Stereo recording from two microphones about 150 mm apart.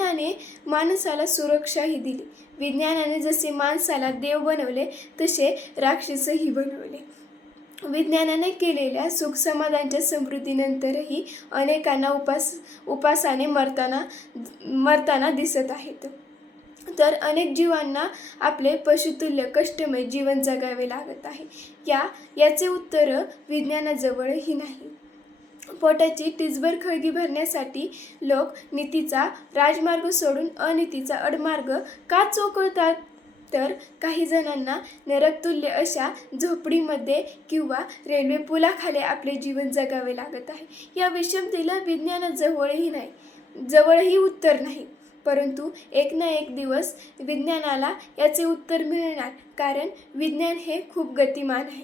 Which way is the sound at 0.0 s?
15° right (ahead or behind).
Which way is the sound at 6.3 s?
15° right (ahead or behind).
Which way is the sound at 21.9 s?
15° right (ahead or behind).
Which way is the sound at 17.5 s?
15° right (ahead or behind).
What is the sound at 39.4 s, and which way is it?
A woman's voice, 45° left (ahead or behind).